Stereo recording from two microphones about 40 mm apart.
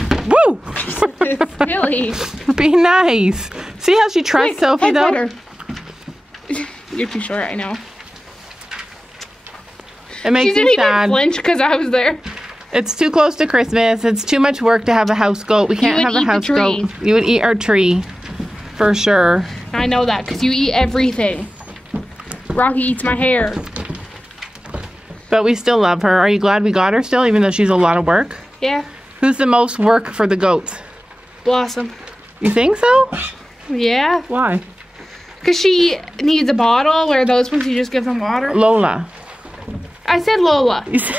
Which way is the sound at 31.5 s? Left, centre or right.
Centre.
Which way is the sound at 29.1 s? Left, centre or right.
Right.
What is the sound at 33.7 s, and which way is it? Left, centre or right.
Speech, centre.